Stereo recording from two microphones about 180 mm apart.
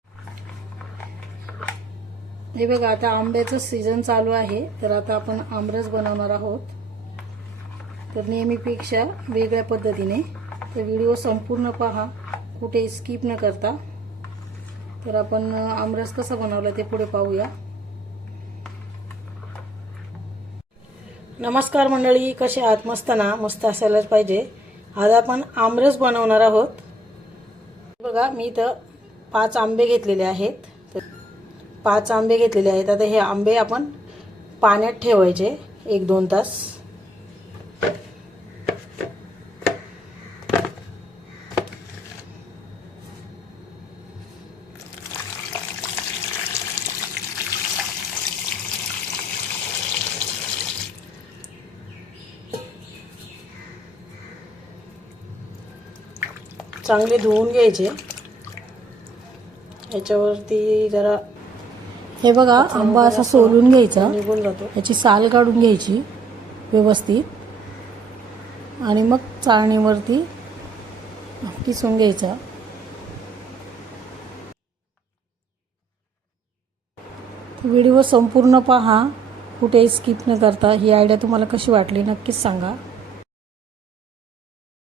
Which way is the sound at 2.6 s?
60° right (ahead or behind).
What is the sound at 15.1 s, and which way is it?
A woman's voice, 55° right (ahead or behind).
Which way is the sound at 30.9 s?
5° right (ahead or behind).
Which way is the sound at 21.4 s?
10° right (ahead or behind).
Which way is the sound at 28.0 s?
5° right (ahead or behind).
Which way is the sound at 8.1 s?
60° right (ahead or behind).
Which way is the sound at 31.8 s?
5° right (ahead or behind).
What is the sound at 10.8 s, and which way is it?
A woman's voice, 55° right (ahead or behind).